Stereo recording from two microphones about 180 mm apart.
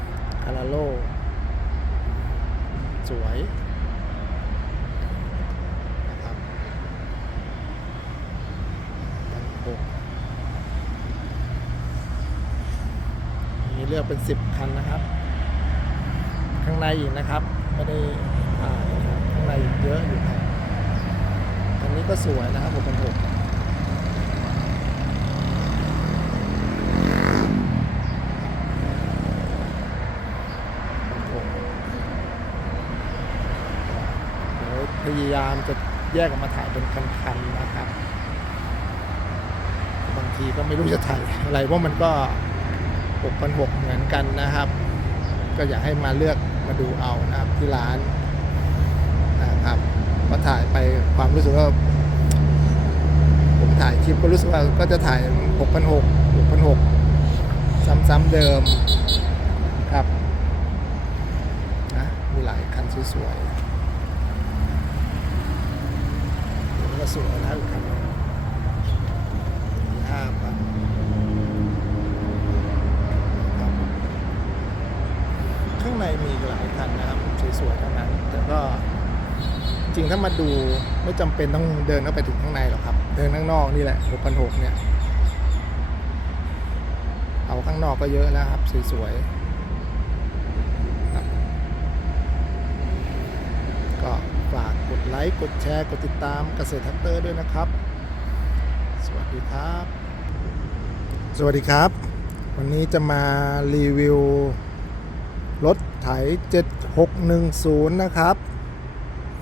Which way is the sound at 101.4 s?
15° left (ahead or behind).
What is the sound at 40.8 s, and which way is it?
Speech, centre (ahead or behind).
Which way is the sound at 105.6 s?
15° left (ahead or behind).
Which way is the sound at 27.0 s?
65° right (ahead or behind).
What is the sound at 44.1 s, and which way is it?
Speech, centre (ahead or behind).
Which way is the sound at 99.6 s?
Centre (ahead or behind).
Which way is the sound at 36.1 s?
5° left (ahead or behind).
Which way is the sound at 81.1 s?
5° right (ahead or behind).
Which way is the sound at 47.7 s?
Centre (ahead or behind).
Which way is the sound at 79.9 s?
5° right (ahead or behind).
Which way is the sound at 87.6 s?
Centre (ahead or behind).